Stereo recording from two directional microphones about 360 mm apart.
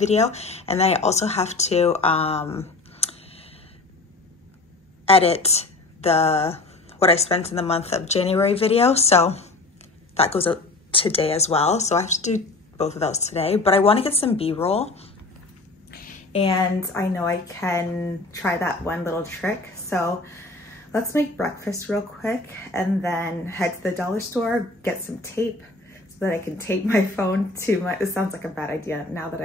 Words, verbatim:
video, and then I also have to um, edit the what I spent in the month of January video, so that goes out today as well. So I have to do both of those today, but I want to get some B-roll, and I know I can try that one little trick. So let's make breakfast real quick and then head to the dollar store, get some tape so that I can tape my phone to my, it sounds like a bad idea now that I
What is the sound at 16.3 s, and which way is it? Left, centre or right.
Speech, centre.